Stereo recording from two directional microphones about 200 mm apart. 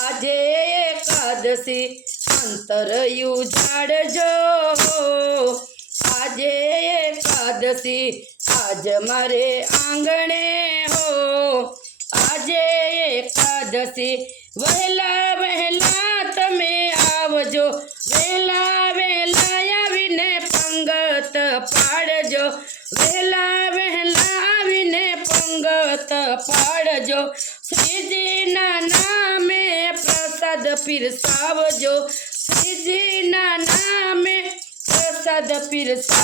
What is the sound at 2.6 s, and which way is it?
Female singing, 15° left (ahead or behind).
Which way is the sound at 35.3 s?
15° left (ahead or behind).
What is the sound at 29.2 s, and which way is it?
Female singing, 15° left (ahead or behind).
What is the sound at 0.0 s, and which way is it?
Music, 15° left (ahead or behind).